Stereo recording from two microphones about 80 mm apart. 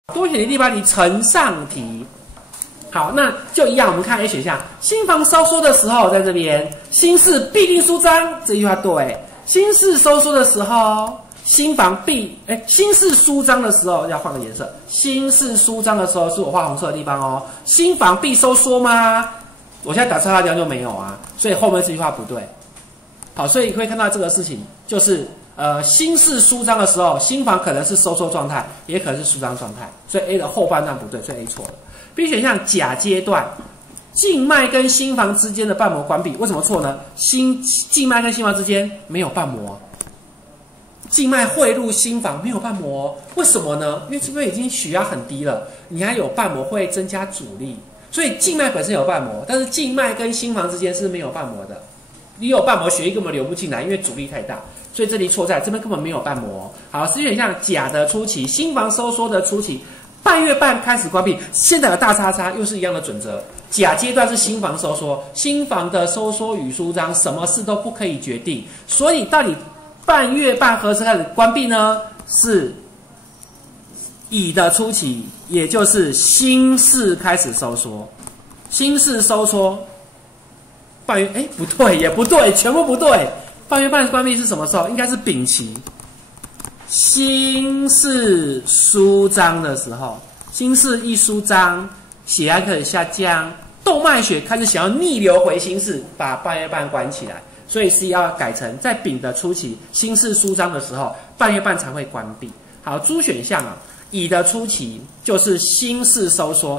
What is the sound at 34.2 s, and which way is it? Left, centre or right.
A man's voice, left.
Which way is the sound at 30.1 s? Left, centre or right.
Left.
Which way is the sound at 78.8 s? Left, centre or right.
Left.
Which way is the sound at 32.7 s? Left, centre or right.
Centre.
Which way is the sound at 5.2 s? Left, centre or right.
Left.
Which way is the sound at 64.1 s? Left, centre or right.
Centre.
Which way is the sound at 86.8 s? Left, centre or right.
Left.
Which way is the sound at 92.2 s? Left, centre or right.
Left.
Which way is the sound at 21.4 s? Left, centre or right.
Left.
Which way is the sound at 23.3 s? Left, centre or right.
Centre.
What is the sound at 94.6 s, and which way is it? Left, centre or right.
Speech, centre.